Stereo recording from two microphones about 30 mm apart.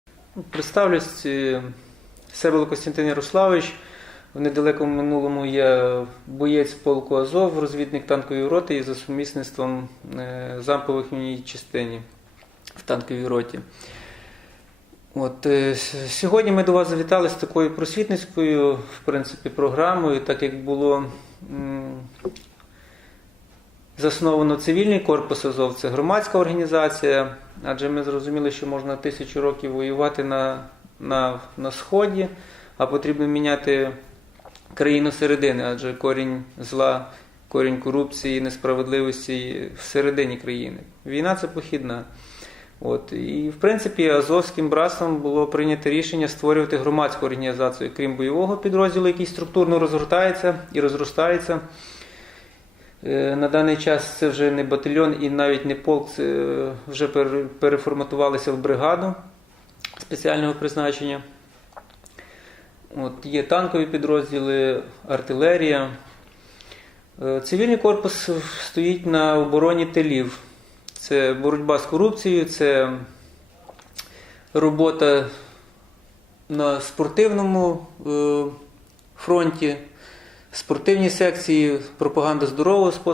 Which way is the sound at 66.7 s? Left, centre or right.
Centre.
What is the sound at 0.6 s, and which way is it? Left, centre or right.
Speech, centre.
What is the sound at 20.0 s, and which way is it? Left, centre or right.
Speech, left.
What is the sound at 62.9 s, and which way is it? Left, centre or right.
Speech, centre.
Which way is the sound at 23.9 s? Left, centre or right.
Centre.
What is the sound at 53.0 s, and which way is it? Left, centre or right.
A man's voice, centre.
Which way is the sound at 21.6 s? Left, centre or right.
Centre.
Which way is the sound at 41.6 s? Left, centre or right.
Centre.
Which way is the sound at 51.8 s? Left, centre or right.
Centre.